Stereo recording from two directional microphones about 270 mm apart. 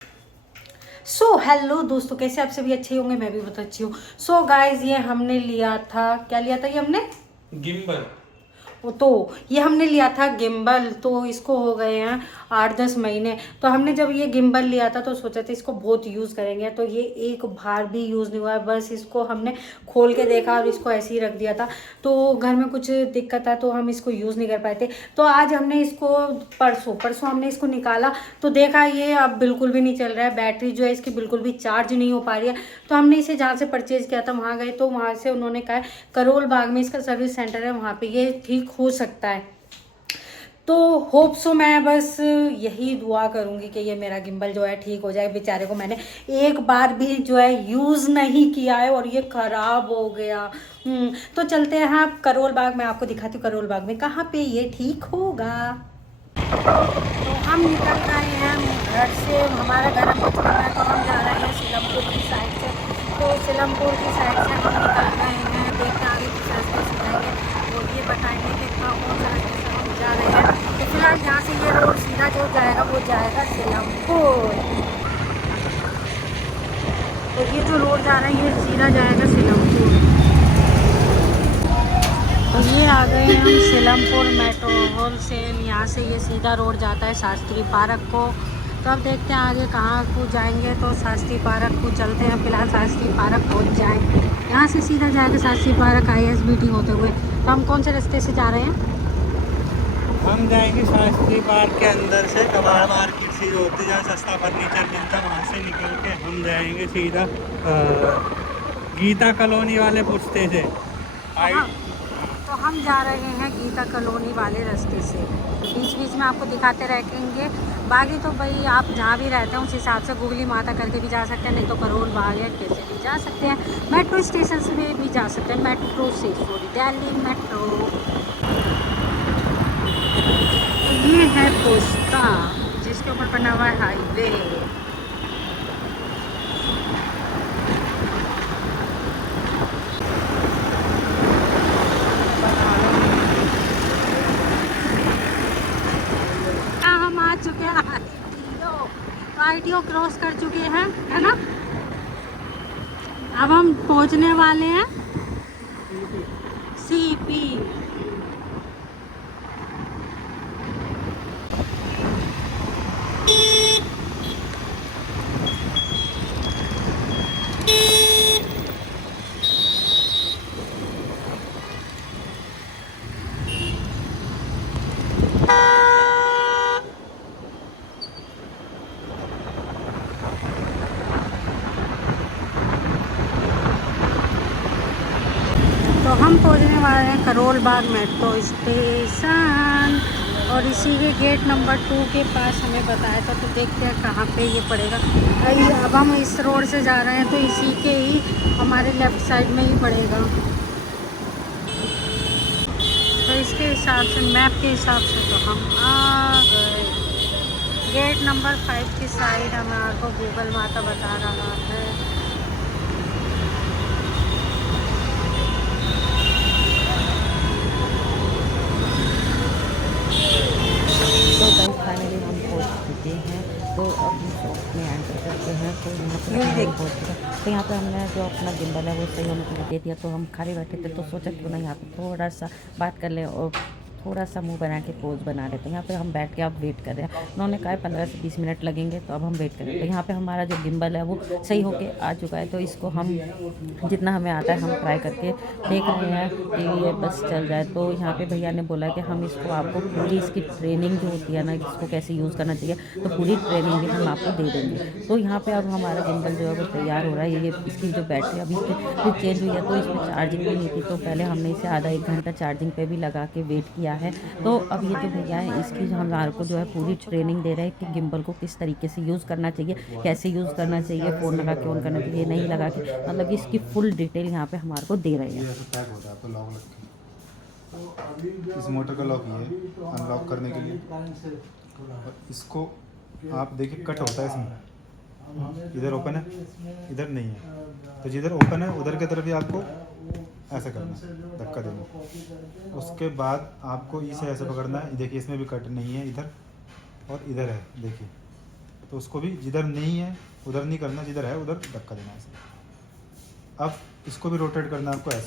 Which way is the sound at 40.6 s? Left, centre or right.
Centre.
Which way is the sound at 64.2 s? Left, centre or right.
Centre.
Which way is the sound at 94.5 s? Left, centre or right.
Centre.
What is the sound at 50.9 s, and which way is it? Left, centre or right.
A woman's voice, centre.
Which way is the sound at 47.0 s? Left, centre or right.
Centre.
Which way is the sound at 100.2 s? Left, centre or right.
Left.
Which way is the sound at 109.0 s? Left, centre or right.
Left.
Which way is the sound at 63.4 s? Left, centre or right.
Centre.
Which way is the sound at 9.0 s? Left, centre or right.
Centre.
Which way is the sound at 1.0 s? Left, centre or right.
Centre.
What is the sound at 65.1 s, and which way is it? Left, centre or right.
Music, right.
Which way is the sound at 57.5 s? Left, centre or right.
Centre.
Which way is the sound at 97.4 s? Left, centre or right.
Centre.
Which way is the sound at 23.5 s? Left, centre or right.
Centre.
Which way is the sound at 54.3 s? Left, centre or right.
Centre.